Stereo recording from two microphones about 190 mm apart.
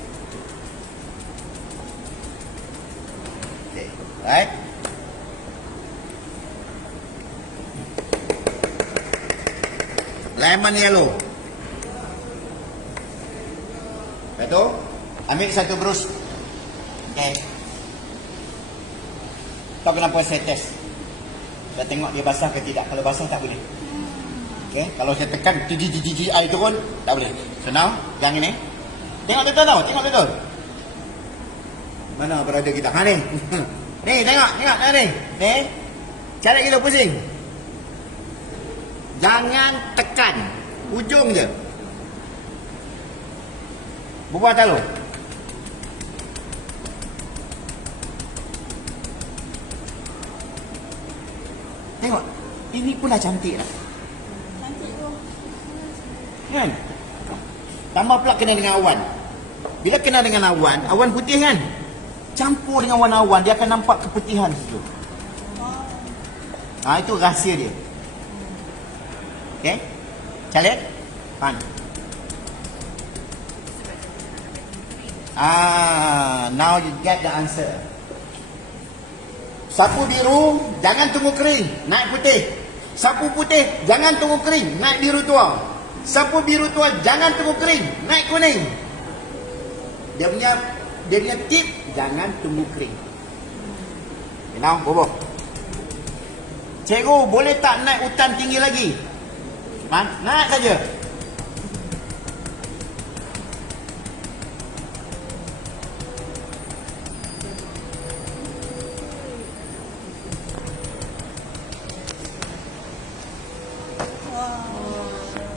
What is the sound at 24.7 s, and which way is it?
A man's voice, 35° left (ahead or behind).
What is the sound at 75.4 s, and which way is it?
Sheep, 50° left (ahead or behind).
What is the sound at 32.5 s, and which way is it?
Speech, 70° left (ahead or behind).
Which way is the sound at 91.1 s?
20° left (ahead or behind).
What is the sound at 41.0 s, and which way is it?
Speech, 65° left (ahead or behind).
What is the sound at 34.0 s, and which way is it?
Speech, 55° left (ahead or behind).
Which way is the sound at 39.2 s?
60° left (ahead or behind).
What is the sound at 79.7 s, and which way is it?
A man's voice, 20° left (ahead or behind).